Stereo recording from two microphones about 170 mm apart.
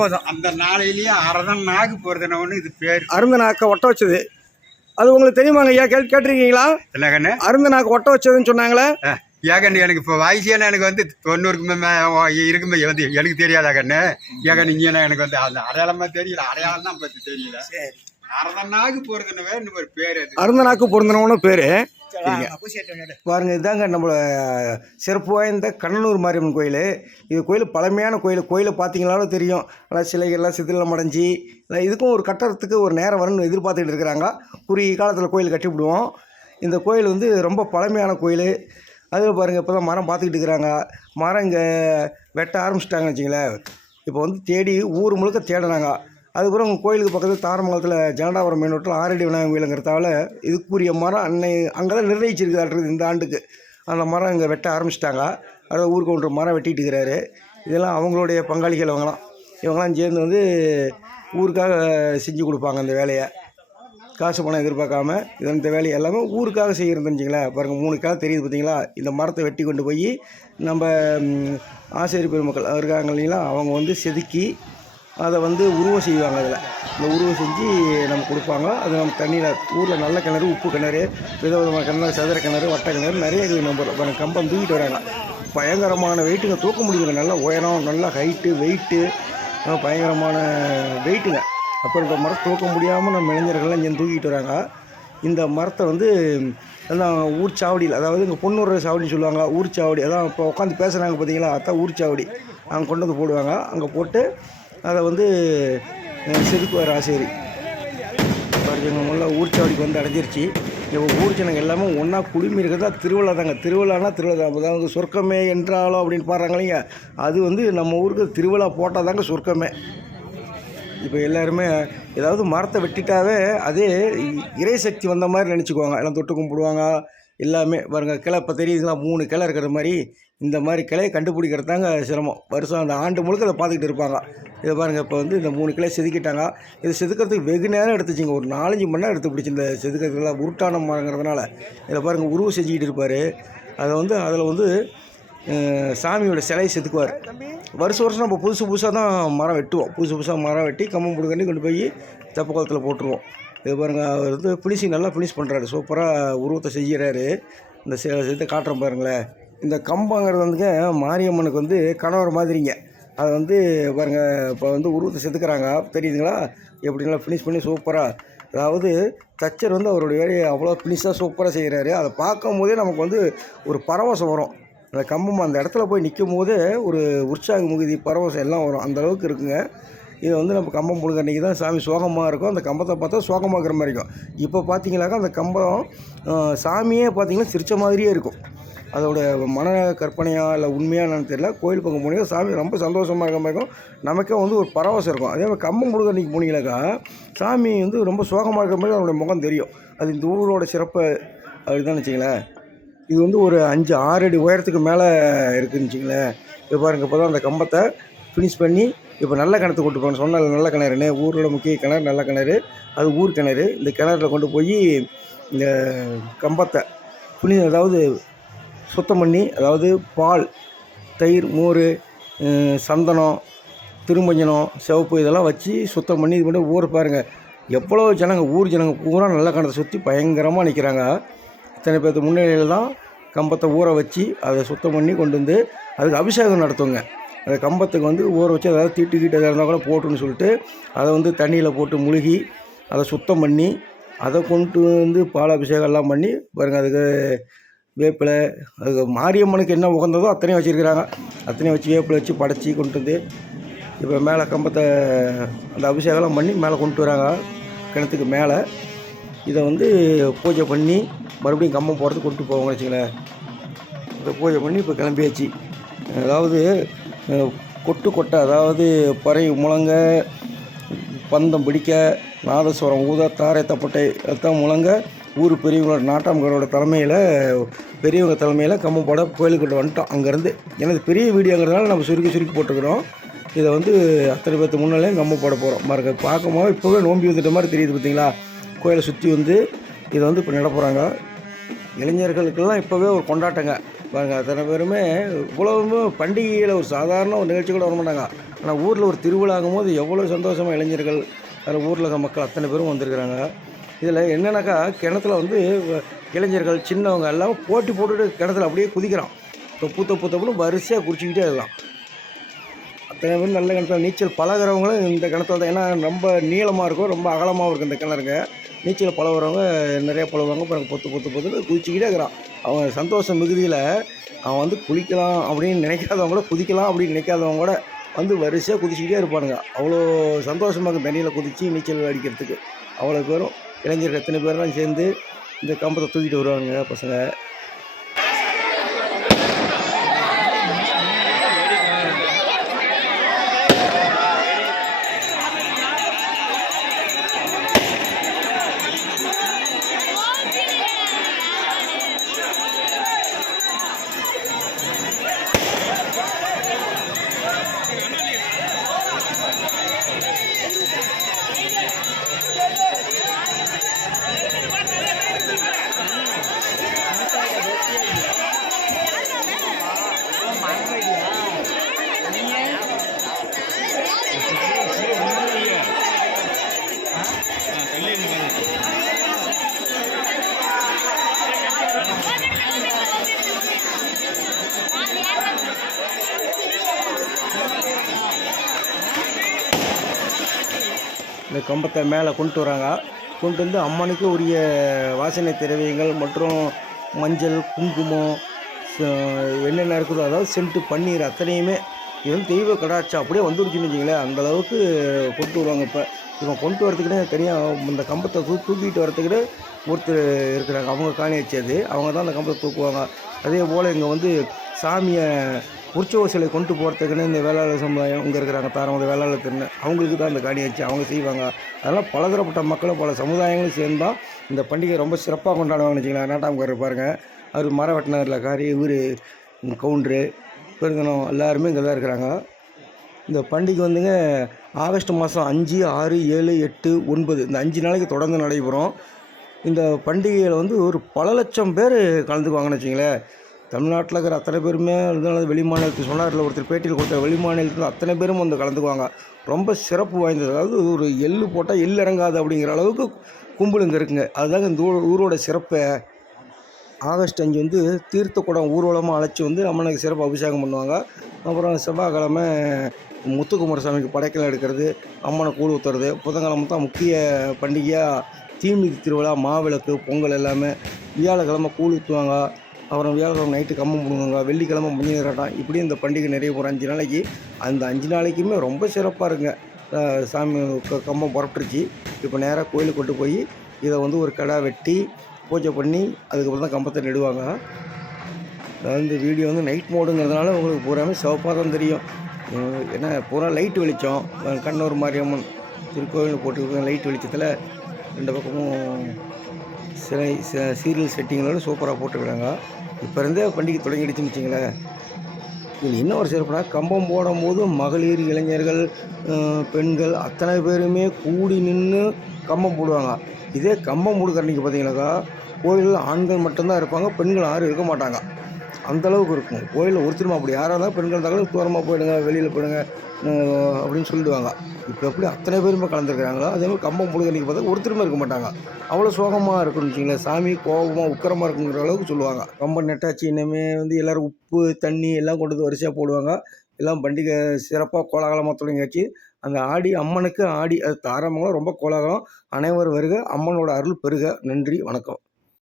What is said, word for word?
அந்த நாளையிலேயே அரதன் நாக்கு போறதுன்னு இது பேர். அருந்த நாக்கை ஒட்ட வச்சது அது உங்களுக்கு தெரியுமாங்க ஐயா? கேட்டு கேட்டிருக்கீங்களா? இல்லைங்கண்ணே. அருந்த நாக்கு ஒட்ட வச்சதுன்னு சொன்னாங்களே ஏகண்ணு. எனக்கு இப்போ வயசான எனக்கு வந்து தொண்ணூறுக்கு இருக்குமே வந்து எனக்கு தெரியாதா கண்ணு? ஏக நீங்க எனக்கு வந்து அந்த அடையாளமா தெரியல. அடையாளம் தான் பற்றி தெரியல. அரதன் நாக்கு போறதுன்னு இன்னும் ஒரு பேர். அருந்த நாக்கு பொருந்தனவனு பேரு பாருங்க. இதுதாங்க நம்மளோட சிறப்பு வாய்ந்த கண்ணனூர் மாரியம்மன் கோயில். இது கோயில் பழமையான கோயில். கோயிலை பார்த்தீங்களாலும் தெரியும். ஆனால் சிலைகள்லாம் சிதிலம் அடைஞ்சி இதுக்கும் ஒரு கட்டடத்துக்கு ஒரு நேரம் வரணும்னு எதிர்பார்த்துக்கிட்டு இருக்கிறாங்க. குறுகிய காலத்தில் கோயில் கட்டிவிடுவோம். இந்த கோயில் வந்து ரொம்ப பழமையான கோயில். அதில் பாருங்கள் இப்போ தான் மரம் பார்த்துக்கிட்டு இருக்கிறாங்க. மரம் இங்கே வெட்ட ஆரம்பிச்சிட்டாங்கன்னு வச்சிங்களேன். இப்போ வந்து தேடி ஊர் முழுக்க தேடினாங்க. அதுக்கப்புறம் கோயிலுக்கு பக்கத்தில் தாரமங்கலத்தில் ஜனடாபுரம் மெயின் ரோட்டில் ஆரடி விநாயகர் கோயிலுங்கிறதால இதுக்குரிய மரம் அன்னை அங்கே தான் நிர்ணயிச்சிருக்காருது இந்த ஆண்டுக்கு. அந்த மரம் இங்கே வெட்ட ஆரம்பிச்சிட்டாங்க. அதை ஊருக்கு ஒன்று மரம் வெட்டிகிட்டு இருக்கிறாரு. இதெல்லாம் அவங்களுடைய பங்காளிகள். இவங்களாம் இவங்களாம் சேர்ந்து வந்து ஊருக்காக செஞ்சு கொடுப்பாங்க அந்த வேலையை. காசு பணம் எதிர்பார்க்காம இது இந்த வேலையை எல்லாமே ஊருக்காக செய்கிறதுன்னு வச்சிங்களேன். பாருங்கள் மூணு காலம் தெரியுது பார்த்தீங்களா? இந்த மரத்தை வெட்டி கொண்டு போய் நம்ம ஆசிரியர் பெருமக்கள் இருக்காங்க இல்லைங்களா, அவங்க வந்து செதுக்கி அதை வந்து உருவம் செய்வாங்க. அதில் இந்த உருவம் செஞ்சு நம்ம கொடுப்பாங்க. அது நம்ம தண்ணியில் ஊரில் நல்ல கிணறு, உப்பு கிணறு, விதவிதமான கிணறு, சதுர கிணறு, வட்ட கிணறு நிறைய இது. நம்ம கம்பம் தூக்கிட்டு வராங்க. பயங்கரமான வெயிட்டுங்க. தூக்க முடியுங்க. நல்லா உயரம், நல்லா ஹைட்டு, வெயிட்டு, பயங்கரமான வெயிட்டுங்க. அப்புறம் இந்த மரத்தை தூக்க முடியாமல் நம்ம இளைஞர்கள்லாம் இங்கே தூக்கிட்டு வராங்க. இந்த மரத்தை வந்து எல்லாம் ஊர் சாவடியில், அதாவது இங்கே பொண்ணூர் சாவடின்னு சொல்லுவாங்க. ஊர் சாவடி அதான் இப்போ உட்காந்து பேசுகிறாங்க பார்த்தீங்களா, அதான் ஊர் சாவடி. அங்கே கொண்டு வந்து போடுவாங்க. அங்கே போட்டு அதை வந்து செதுக்குவார் ஆசேரி. பாருங்க முல்ல ஊர்ச்சாவடிக்கு வந்து அடைஞ்சிருச்சு. இப்போ ஊர் ஜனங்கள் எல்லாமே ஒன்றா குடிமி இருக்கிறதா திருவிழா தாங்க. திருவிழானா திருவிழா தான். அதாவது சொர்க்கமே என்றாலும் அப்படின்னு பாடுறாங்களேங்க, அது வந்து நம்ம ஊருக்கு திருவிழா போட்டால் தாங்க சொர்க்கமே. இப்போ எல்லாருமே ஏதாவது மரத்தை வெட்டிட்டாவே அதே இறைசக்தி வந்த மாதிரி நினச்சிக்குவாங்க. எல்லாம் தொட்டு கும்பிடுவாங்க எல்லாமே. பாருங்கள் கிளை இப்போ தெரியுதுங்களா, மூணு கிளை இருக்கிற மாதிரி. இந்த மாதிரி கிளையை கண்டுபிடிக்கிறது தாங்க சிரமம். வருஷம் அந்த ஆண்டு முழுக்க அதை பார்த்துக்கிட்டு இருப்பாங்க. இதை பாருங்கள் இப்போ வந்து இந்த மூணு கிளை செதுக்கிட்டாங்க. இது செதுக்கிறதுக்கு வெகு நேரம் எடுத்துச்சிங்க. ஒரு நாலஞ்சு மணி நேரம் எடுத்து பிடிச்சி இந்த செதுக்கிறதுலாம் உருட்டான மரங்கிறதுனால. இதை பாருங்கள் உருவம் செஞ்சுக்கிட்டு இருப்பார். அதை வந்து அதில் வந்து சாமியோட சிலையை செதுக்குவார். வருஷம் வருஷம் நம்ம புதுசு புதுசாக தான் மரம் வெட்டுவோம். புதுசு புதுசாக மரம் வெட்டி கம்பம் பிடிக்கண்டி கொண்டு போய் தெப்ப குளத்தில் போட்டுருவோம். இது பாருங்கள் அவர் வந்து ஃபினிஷிங் நல்லா ஃபினிஷ் பண்ணுறாரு. சூப்பராக உருவத்தை செய்கிறாரு. இந்த இதை காட்டுறோம் பாருங்களேன். இந்த கம்பங்கிறது வந்துங்க மாரியம்மனுக்கு வந்து கணவர் மாதிரிங்க. அதை வந்து பாருங்கள் இப்போ வந்து உருவத்தை செதுக்கிறாங்க தெரியுதுங்களா, எப்படி நல்லா ஃபினிஷ் பண்ணி சூப்பராக. அதாவது தச்சர் வந்து அவருடைய வேலையை அவ்வளோ ஃபினிஷாக சூப்பராக செய்கிறாரு. அதை பார்க்கும் போதே நமக்கு வந்து ஒரு பரவசம் வரும். அந்த கம்பம் அந்த இடத்துல போய் நிற்கும் போதே ஒரு உற்சாக முகுதி பரவசம் எல்லாம் வரும். அந்தளவுக்கு இருக்குங்க. இதை வந்து நம்ம கம்பம் முழுங்க அன்றைக்கி தான் சாமி சோகமாக இருக்கும். அந்த கம்பத்தை பார்த்தா சோகமாக இருக்கிற மாதிரி இருக்கும். இப்போ பார்த்தீங்கன்னாக்கா அந்த கம்பம் சாமியே பார்த்திங்கன்னா சிரித்த மாதிரியே இருக்கும். அதோட மன கற்பனையாக இல்லை உண்மையானு தெரியல. கோயில் பக்கம் போனீங்கன்னா சாமி ரொம்ப சந்தோஷமாக இருக்கிற மாதிரி இருக்கும். நமக்கே வந்து ஒரு பரவசம் இருக்கும். அதே மாதிரி கம்பம் முழுக்க அன்றைக்கி போனீங்கன்னாக்கா சாமி வந்து ரொம்ப சோகமாக இருக்கிற மாதிரி அவருடைய முகம் தெரியும். அது இந்த ஊரோட சிறப்பு அப்படிதான் வச்சிங்களேன். இது வந்து ஒரு அஞ்சு ஆறு அடி உயரத்துக்கு மேலே இருக்குதுன்னு வச்சிங்களேன். இப்போ பாருங்கள் இப்போ தான் அந்த கம்பத்தை ஃபினிஷ் பண்ணி இப்போ நல்ல கிணத்து கொண்டு போகணும். சொன்னால் நல்ல கிணறுன்னு ஊரோட முக்கிய கிணறு நல்ல கிணறு. அது ஊர் கிணறு. இந்த கிணறுல கொண்டு போய் இந்த கம்பத்தை புனி அதாவது சுத்தம் பண்ணி, அதாவது பால், தயிர், மோர், சந்தனம், திருமஞ்சனம், சிவப்பு இதெல்லாம் வச்சு சுத்தம் பண்ணி இது பண்ணி ஊர் பாருங்கள் எவ்வளோ ஜனங்க ஊர் ஜனங்க பூரா நல்ல கிணத்தை சுற்றி பயங்கரமாக நிற்கிறாங்க. இத்தனை பேர்த்து முன்னிலையில் தான் கம்பத்தை ஊற வச்சு அதை சுத்தம் பண்ணி கொண்டு வந்து அதுக்கு அபிஷேகம் நடத்துங்க. அந்த கம்பத்துக்கு வந்து ஊற வச்சு அதாவது தீட்டுக்கிட்டு எதாக இருந்தால் கூட போட்டுன்னு சொல்லிட்டு அதை வந்து தண்ணியில் போட்டு முழுகி அதை சுத்தம் பண்ணி அதை கொண்டு வந்து பால் அபிஷேகம் எல்லாம் பண்ணி பாருங்கள். அதுக்கு வேப்பிலை, அதுக்கு மாரியம்மனுக்கு என்ன உகந்ததோ அத்தனையும் வச்சுருக்கிறாங்க. அத்தனையும் வச்சு வேப்பிலை வச்சு படைச்சி கொண்டு வந்து இப்போ மேலே கம்பத்தை அந்த அபிஷேகம்லாம் பண்ணி மேலே கொண்டு வராங்க கிணத்துக்கு மேலே. இதை வந்து பூஜை பண்ணி மறுபடியும் கம்பம் போகிறதுக்கு கொண்டு போவாங்க வச்சுங்களேன். இதை பூஜை பண்ணி இப்போ கிளம்பியாச்சு. அதாவது கொட்டு கொட்டை, அதாவது பறை முழங்க, பந்தம் பிடிக்க, நாதஸ்வரம் ஊத, தாரை தப்பட்டை எல்லாம் முழங்க ஊர் பெரியவங்களோட நாட்டாம்காரோட தலைமையில் பெரியவங்க தலைமையில் கம்பம் போட கோயிலுக்கிட்ட வந்துட்டோம் அங்கேருந்து. ஏன்னா இது பெரிய வீடியோங்கிறதுனால நம்ம சுருக்கி சுருக்கி போட்டுக்கிறோம். இதை வந்து அத்தனை பேர்த்து முன்னாலேயும் கம்பம் போட போகிறோம். மறக்க பார்க்கும்போது இப்போவே நோம்பி வந்துட்ட மாதிரி தெரியுது பார்த்தீங்களா. கோயிலை சுற்றி வந்து இதை வந்து இப்போ நட போகிறாங்க. இளைஞர்களுக்கெல்லாம் இப்போவே ஒரு கொண்டாட்டங்க பாருங்கள். அத்தனை பேருமே இவ்வளவுமே பண்டிகையில் ஒரு சாதாரண ஒரு நிகழ்ச்சி கூட வர மாட்டாங்க. ஆனால் ஊரில் ஒரு திருவிழாங்கும் போது எவ்வளோ சந்தோஷமாக இளைஞர்கள் வேறு ஊரில் மக்கள் அத்தனை பேரும் வந்திருக்கிறாங்க. இதில் என்னென்னாக்கா கிணத்துல வந்து இளைஞர்கள் சின்னவங்க எல்லாம் போட்டி போட்டுட்டு கிணத்துல அப்படியே குதிக்கிறான். இப்போ பூத்த பூத்தப்படும் வரிசையாக குடிச்சிக்கிட்டே இருக்கலாம். அத்தனை பேர் நல்ல கிணத்துல நீச்சல் பழகிறவங்களும் இந்த கிணத்துல தான். ஏன்னா ரொம்ப நீளமாக இருக்கும், ரொம்ப அகலமாகவும் இருக்கும் இந்த கிணறுங்க. நீச்சல் பழகிறவங்க நிறையா பழகுவாங்க. இப்போ பொத்து பொத்து பொத்துன்னு குதிச்சிக்கிட்டே இருக்கிறான். அவங்க சந்தோஷம் மிகுதியில் அவன் வந்து குளிக்கலாம் அப்படின்னு நினைக்காதவங்க கூட, குதிக்கலாம் அப்படின்னு நினைக்காதவங்க கூட வந்து வரிசையாக குதிச்சிக்கிட்டே இருப்பானுங்க. அவ்வளோ சந்தோஷமாக தண்ணியில் குதித்து நீச்சல் அடிக்கிறதுக்கு அவ்வளோ பேரும் இளைஞர்கள் எத்தனை பேர்லாம் சேர்ந்து இந்த கம்பத்தை தூக்கிட்டு வருவாங்க பசங்க. இந்த கம்பத்தை மேலே கொண்டு வராங்க. கொண்டு வந்து அம்மனுக்கு உரிய வாசனை திரவியங்கள் மற்றும் மஞ்சள், குங்குமம், என்னென்ன இருக்குதோ, அதாவது சென்ட்டு, பன்னீர் அத்தனையுமே இது வந்து தெய்வ கடாட்சம் அப்படியே வந்துருச்சுன்னு வச்சிங்களேன். அந்தளவுக்கு கொண்டு வருவாங்க. இப்போ இவன் கொண்டு வரத்துக்குன்னே தனியாக இந்த கம்பத்தை தூ தூக்கிட்டு வரத்துக்குன்னு ஒருத்தர் இருக்கிறாங்க. அவங்க காணி வச்சது, அவங்க தான் அந்த கம்பத்தை தூக்குவாங்க. அதே போல் இங்கே வந்து சாமியை உற்சவ சிலை கொண்டு போகிறதுக்குன்னு இந்த வேளாளர் சமுதாயம் இங்கே இருக்கிறாங்க. தாரமங்கல வேளாளர் திறனை அவங்களுக்கு தான் அந்த காணி வச்சு அவங்க செய்வாங்க. அதனால் பலதரப்பட்ட மக்களும் பல சமுதாயங்களும் சேர்ந்தால் இந்த பண்டிகை ரொம்ப சிறப்பாக கொண்டாடுவாங்கன்னு வச்சுக்கலாம். நாட்டாமக்காரர் பாருங்கள், அவர் மர வெட்டினரில் காரி, இவர் கவுண்டரு, பெருங்கணும் எல்லாருமே இங்கே தான் இருக்கிறாங்க. இந்த பண்டிகை வந்துங்க ஆகஸ்ட் மாதம் அஞ்சு, ஆறு, ஏழு, எட்டு, ஒன்பது இந்த அஞ்சு நாளைக்கு தொடர்ந்து நடைபெறும். இந்த பண்டிகையில் வந்து ஒரு பல லட்சம் பேர் கலந்துக்குவாங்கன்னு வச்சுங்களேன். தமிழ்நாட்டில் இருக்கிற அத்தனை பேருமே இருந்தாலும் வெளி மாநிலத்துக்கு சொன்னாரில் ஒருத்தர் பேட்டியில் கொடுத்த வெளி மாநிலத்தில் அத்தனை பேரும் வந்து கலந்துக்குவாங்க. ரொம்ப சிறப்பு வாய்ந்தது. அதாவது ஒரு எள்ளு போட்டால் எள் இறங்காது அப்படிங்கிற அளவுக்கு கும்பல் இங்கே இருக்குங்க. அதுதாங்க இந்த ஊர் ஊரோட சிறப்பை. ஆகஸ்ட் அஞ்சு வந்து தீர்த்த குடம் ஊர்வலமாக அழைச்சி வந்து அம்மனுக்கு சிறப்பு அபிஷேகம் பண்ணுவாங்க. அப்புறம் செவ்வாய்க்கிழமை முத்துக்குமார சாமிக்கு படைக்கல் எடுக்கிறது, அம்மனை கூழ் ஊற்றுறது. புதன்கிழமை தான் முக்கிய பண்டிகையாக தீமிதி திருவிழா, மாவிளக்கு, பொங்கல் எல்லாமே. வியாழக்கிழமை கூழ் ஊற்றுவாங்க. அப்புறம் வியாழக்கிழமை நைட்டு கம்பம் போடுவாங்க. வெள்ளிக்கிழமை மஞ்சள் நீராட்டம். இப்படி இந்த பண்டிகை நிறைய போகிற அஞ்சு நாளைக்கு அந்த அஞ்சு நாளைக்குமே ரொம்ப சிறப்பாக இருக்குங்க. சாமி கம்பம் புறப்பட்டுருச்சு. இப்போ நேராக கோயிலுக்கு கொண்டு போய் இதை வந்து ஒரு கடை வெட்டி பூஜை பண்ணி அதுக்கப்புறம் தான் கம்பத்தை நடுவாங்க. அதாவது இந்த வீடியோ வந்து நைட் மோடுங்கிறதுனால உங்களுக்கு பூராமே சிவப்பாக தான் தெரியும். ஏன்னா பூரா லைட் வெளிச்சம். கண்ணூர் மாரியம்மன் திருக்கோயில் போட்டுருக்க லைட் வெளிச்சத்தில் ரெண்டு பக்கமும் சிலை சீரியல் செட்டிங்களோட சூப்பராக போட்டுருக்குறாங்க. இப்போ இருந்தே பண்டிகை தொடங்கிடுச்சுன்னு வச்சிங்களேன். இதில் இன்னும் ஒரு சிறப்புனா கம்பம் போடும்போது மகளிர், இளைஞர்கள், பெண்கள் அத்தனை பேருமே கூடி நின்று கம்பம் போடுவாங்க. இதே கம்பம் போடுக்கிற அன்றைக்கி பார்த்தீங்கன்னாக்கா கோயிலில் ஆண்கள் மட்டும்தான் இருப்பாங்க, பெண்கள் யாரும் இருக்க மாட்டாங்க. அந்தளவுக்கு இருக்கும். கோயிலில் ஒருத்தருமா அப்படி யாராக இருந்தால் பெண்கள் தகவல் தூரமாக போயிடுங்க, வெளியில் போயிடுங்க அப்படின்னு சொல்லிடுவாங்க. இப்போ எப்படி அத்தனை பேருமே கலந்துருக்கிறாங்களோ அதே மாதிரி கம்பம் போடுக்கிற அன்றைக்கி பார்த்தா ஒருத்தருமே இருக்க மாட்டாங்க. அவ்வளோ சோகமாக இருக்குன்னு வச்சிங்களேன். சாமி கோபமாக உக்கரமாக இருக்குங்கிற அளவுக்கு சொல்லுவாங்க. ரொம்ப நெட்டாச்சு. இன்னமே வந்து எல்லோரும் உப்பு தண்ணி எல்லாம் கொண்டு வந்து வரிசையாக போடுவாங்க. எல்லாம் பண்டிகை சிறப்பாக கோலாகலமாக தொடங்கியாச்சு. அந்த ஆடி அம்மனுக்கு ஆடி அது தாராமங்கலம் ரொம்ப கோலாகலம். அனைவரும் வருக, அம்மனோட அருள் பெருக. நன்றி, வணக்கம்.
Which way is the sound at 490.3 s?
5° left (ahead or behind).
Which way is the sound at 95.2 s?
10° left (ahead or behind).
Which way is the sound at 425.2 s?
15° left (ahead or behind).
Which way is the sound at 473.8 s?
5° left (ahead or behind).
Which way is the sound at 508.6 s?
5° left (ahead or behind).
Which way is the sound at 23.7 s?
15° left (ahead or behind).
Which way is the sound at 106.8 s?
10° left (ahead or behind).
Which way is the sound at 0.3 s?
40° right (ahead or behind).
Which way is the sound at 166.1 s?
10° left (ahead or behind).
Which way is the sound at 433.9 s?
Centre (ahead or behind).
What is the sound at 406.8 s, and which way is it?
Speech, 20° left (ahead or behind).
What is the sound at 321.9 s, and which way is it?
Speech, 5° left (ahead or behind).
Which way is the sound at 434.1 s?
15° left (ahead or behind).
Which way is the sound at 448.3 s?
Centre (ahead or behind).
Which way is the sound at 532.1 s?
15° left (ahead or behind).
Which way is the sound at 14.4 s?
15° right (ahead or behind).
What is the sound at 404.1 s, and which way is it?
Speech, 10° left (ahead or behind).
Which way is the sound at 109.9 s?
5° left (ahead or behind).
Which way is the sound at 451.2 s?
25° left (ahead or behind).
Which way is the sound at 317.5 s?
5° right (ahead or behind).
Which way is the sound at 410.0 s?
10° left (ahead or behind).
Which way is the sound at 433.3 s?
25° left (ahead or behind).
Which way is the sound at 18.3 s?
30° right (ahead or behind).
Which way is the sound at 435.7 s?
20° left (ahead or behind).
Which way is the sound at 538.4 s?
5° left (ahead or behind).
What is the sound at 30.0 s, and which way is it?
A man's voice, 25° left (ahead or behind).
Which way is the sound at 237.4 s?
5° left (ahead or behind).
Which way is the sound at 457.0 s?
25° left (ahead or behind).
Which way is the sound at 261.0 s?
5° left (ahead or behind).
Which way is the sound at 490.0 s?
10° right (ahead or behind).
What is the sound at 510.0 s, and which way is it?
Speech, 15° left (ahead or behind).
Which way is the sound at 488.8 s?
10° left (ahead or behind).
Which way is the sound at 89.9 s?
10° left (ahead or behind).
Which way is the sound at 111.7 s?
10° left (ahead or behind).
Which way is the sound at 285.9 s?
5° left (ahead or behind).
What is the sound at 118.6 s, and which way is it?
A man's voice, 10° left (ahead or behind).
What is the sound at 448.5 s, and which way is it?
Speech, 10° left (ahead or behind).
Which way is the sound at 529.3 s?
Centre (ahead or behind).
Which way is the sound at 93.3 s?
10° left (ahead or behind).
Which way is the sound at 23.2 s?
20° left (ahead or behind).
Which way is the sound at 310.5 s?
5° left (ahead or behind).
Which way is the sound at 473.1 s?
35° left (ahead or behind).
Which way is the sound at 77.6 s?
10° left (ahead or behind).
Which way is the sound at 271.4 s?
Centre (ahead or behind).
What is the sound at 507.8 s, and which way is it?
Speech, 15° left (ahead or behind).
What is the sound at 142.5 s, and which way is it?
A man's voice, centre (ahead or behind).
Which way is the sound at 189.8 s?
15° left (ahead or behind).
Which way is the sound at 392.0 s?
10° left (ahead or behind).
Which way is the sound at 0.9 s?
20° right (ahead or behind).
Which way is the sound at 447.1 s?
10° left (ahead or behind).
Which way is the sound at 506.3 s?
15° left (ahead or behind).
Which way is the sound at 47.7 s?
15° left (ahead or behind).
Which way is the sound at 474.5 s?
15° left (ahead or behind).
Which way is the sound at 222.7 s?
10° left (ahead or behind).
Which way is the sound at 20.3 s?
5° left (ahead or behind).